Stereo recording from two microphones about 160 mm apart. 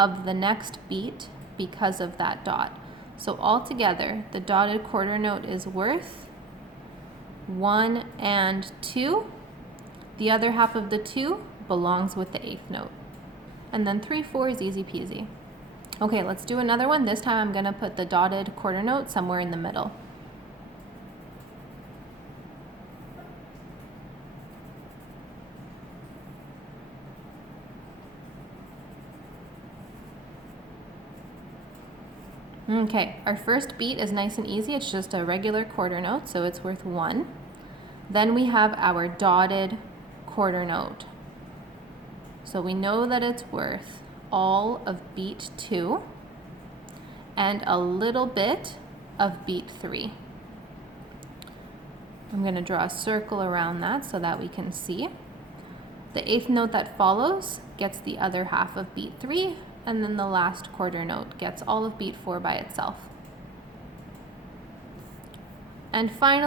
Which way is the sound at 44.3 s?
30° right (ahead or behind).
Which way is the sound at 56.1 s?
30° right (ahead or behind).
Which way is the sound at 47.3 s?
30° right (ahead or behind).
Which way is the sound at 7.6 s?
35° right (ahead or behind).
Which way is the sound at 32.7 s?
35° right (ahead or behind).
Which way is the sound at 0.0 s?
30° right (ahead or behind).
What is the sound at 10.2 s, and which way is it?
A woman's voice, 30° right (ahead or behind).